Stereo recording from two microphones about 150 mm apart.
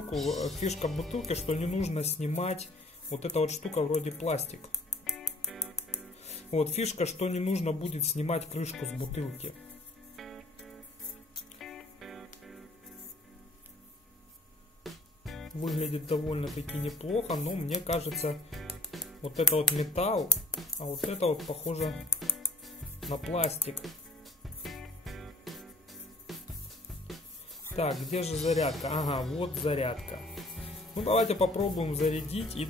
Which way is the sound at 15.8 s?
40° left (ahead or behind).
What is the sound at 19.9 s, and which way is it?
Speech, 45° left (ahead or behind).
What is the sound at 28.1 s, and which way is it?
Speech, 45° left (ahead or behind).